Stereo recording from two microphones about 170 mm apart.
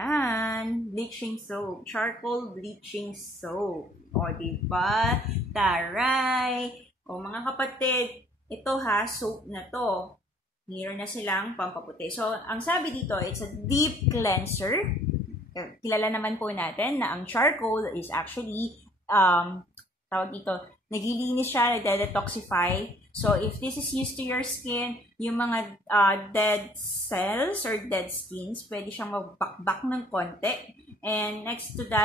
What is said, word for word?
And bleaching soap. Charcoal bleaching soap. O, diba? Taray! O, mga kapatid, ito ha, soap na to. Meron na silang pampaputi. So, ang sabi dito, it's a deep cleanser. Kilala naman po natin na ang charcoal is actually, um, tawag dito, naglilinis siya, nagde-detoxify. So, if this is used to your skin, yung mga uh, dead cells or dead skins, pwede siyang magbakbak ng konti. And next to that,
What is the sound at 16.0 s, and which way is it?
A woman's voice, 10° left (ahead or behind).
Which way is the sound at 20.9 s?
15° left (ahead or behind).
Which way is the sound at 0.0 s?
5° left (ahead or behind).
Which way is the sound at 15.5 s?
20° left (ahead or behind).